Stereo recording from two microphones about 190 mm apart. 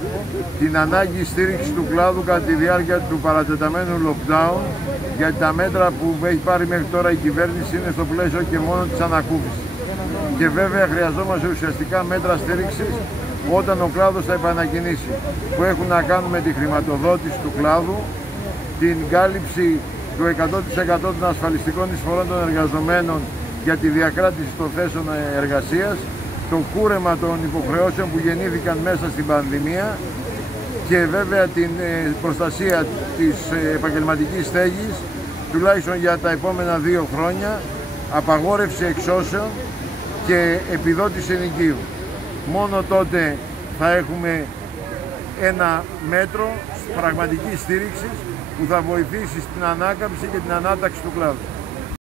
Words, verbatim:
την ανάγκη στήριξη του κλάδου κατά τη διάρκεια του παρατεταμένου lockdown, γιατί τα μέτρα που έχει πάρει μέχρι τώρα η κυβέρνηση είναι στο πλαίσιο και μόνο της ανακούφισης. Και βέβαια χρειαζόμαστε ουσιαστικά μέτρα στήριξης όταν ο κλάδος θα επανακινήσει, που έχουν να κάνουν με τη χρηματοδότηση του κλάδου, την κάλυψη του εκατό τοις εκατό των ασφαλιστικών εισφορών των εργαζομένων για τη διακράτηση των θέσεων εργασίας, το κούρεμα των υποχρεώσεων που γεννήθηκαν μέσα στην πανδημία και βέβαια την προστασία της επαγγελματικής στέγης, τουλάχιστον για τα επόμενα δύο χρόνια, απαγόρευση εξώσεων και επιδότηση ενοικίου. Μόνο τότε θα έχουμε ένα μέτρο πραγματικής στήριξης που θα βοηθήσει στην ανάκαμψη και την ανάταξη του κλάδου.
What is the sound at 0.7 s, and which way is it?
Speech, 5° left (ahead or behind).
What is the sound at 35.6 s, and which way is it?
Speech, 5° left (ahead or behind).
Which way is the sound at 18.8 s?
10° left (ahead or behind).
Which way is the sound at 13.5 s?
10° left (ahead or behind).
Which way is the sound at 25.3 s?
5° left (ahead or behind).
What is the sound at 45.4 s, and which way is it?
Speech, 5° right (ahead or behind).